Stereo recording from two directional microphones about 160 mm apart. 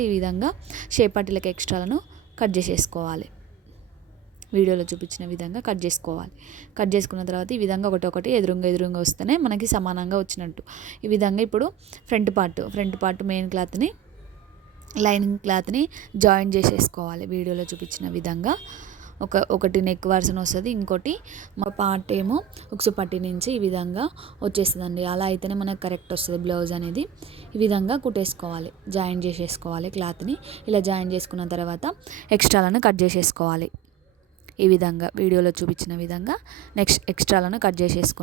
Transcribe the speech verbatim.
ఈ విధంగా shape పట్టీలకు ఎక్స్ట్రాలను cut చేసేసుకోవాలి. వీడియోలో చూపించిన విధంగా కట్ చేసుకోవాలి. కట్ చేసుకున్న తర్వాత ఈ విధంగా ఒకటి ఒకటి ఎదురుంగా ఎదురుంగా వస్తేనే మనకి సమానంగా వచ్చినట్టు. ఈ విధంగా ఇప్పుడు front part front part main క్లాత్ని లైనింగ్ క్లాత్ని జాయిన్ చేసేసుకోవాలి. వీడియోలో చూపించిన విధంగా ఒక ఒకటి నెక్ వర్షన్ వస్తుంది, ఇంకోటి మా పార్ట్ ఏమో ఉక్సు పట్టి నుంచి ఈ విధంగా వచ్చేస్తుందండి. అలా అయితేనే మనకు కరెక్ట్ వస్తుంది బ్లౌజ్ అనేది. ఈ విధంగా కుట్టేసుకోవాలి, జాయిన్ చేసేసుకోవాలి క్లాత్ని. ఇలా జాయిన్ చేసుకున్న తర్వాత ఎక్స్ట్రాలను కట్ చేసేసుకోవాలి. ఈ విధంగా వీడియోలో చూపించిన విధంగా నెక్స్ట్ ఎక్స్ట్రాలను కట్ చేసేసుకోవాలి.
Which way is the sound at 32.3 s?
70° right (ahead or behind).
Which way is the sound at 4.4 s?
50° right (ahead or behind).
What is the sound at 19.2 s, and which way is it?
A woman's voice, 50° right (ahead or behind).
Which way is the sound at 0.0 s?
50° right (ahead or behind).